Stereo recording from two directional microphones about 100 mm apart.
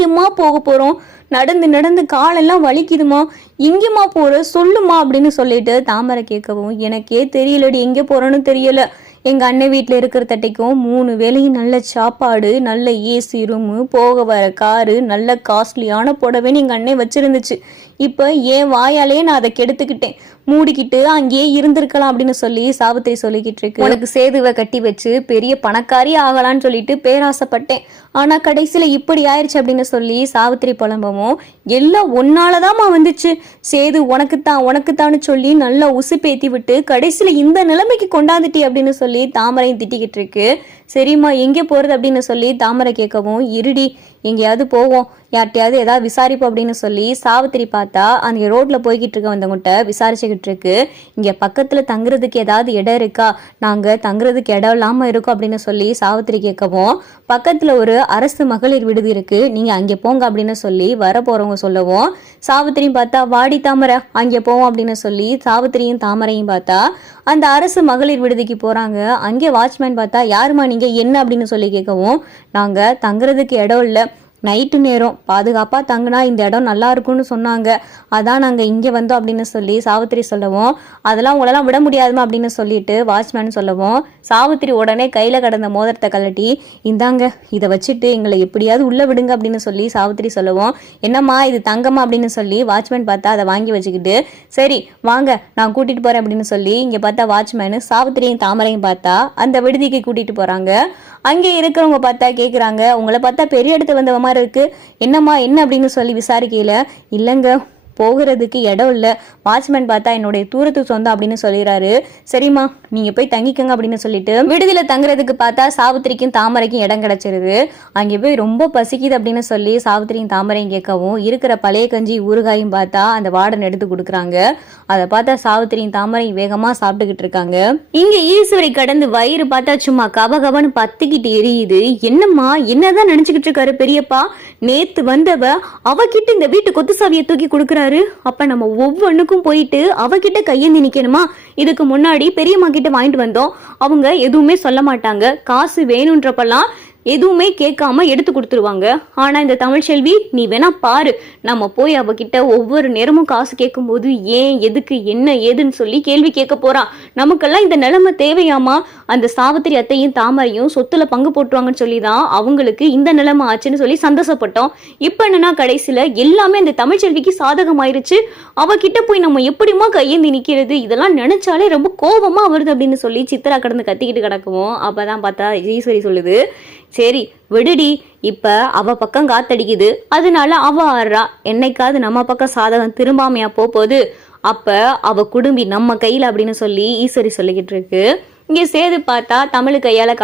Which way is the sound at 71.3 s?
45° right (ahead or behind).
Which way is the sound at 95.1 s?
30° right (ahead or behind).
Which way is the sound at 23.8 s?
30° right (ahead or behind).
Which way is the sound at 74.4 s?
45° right (ahead or behind).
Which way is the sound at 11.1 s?
30° right (ahead or behind).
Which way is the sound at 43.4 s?
30° right (ahead or behind).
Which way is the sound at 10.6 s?
10° right (ahead or behind).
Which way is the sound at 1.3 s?
30° right (ahead or behind).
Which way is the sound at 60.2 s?
35° right (ahead or behind).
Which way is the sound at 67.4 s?
30° right (ahead or behind).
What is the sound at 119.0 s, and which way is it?
A woman's voice, 30° right (ahead or behind).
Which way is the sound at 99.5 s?
25° right (ahead or behind).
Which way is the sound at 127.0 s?
50° right (ahead or behind).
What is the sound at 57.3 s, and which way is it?
Speech, 25° right (ahead or behind).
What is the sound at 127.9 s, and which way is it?
A woman's voice, 20° right (ahead or behind).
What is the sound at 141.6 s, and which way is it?
Speech, 15° right (ahead or behind).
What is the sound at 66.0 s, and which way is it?
A woman's voice, 50° right (ahead or behind).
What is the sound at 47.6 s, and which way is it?
Speech, 30° right (ahead or behind).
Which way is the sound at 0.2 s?
40° right (ahead or behind).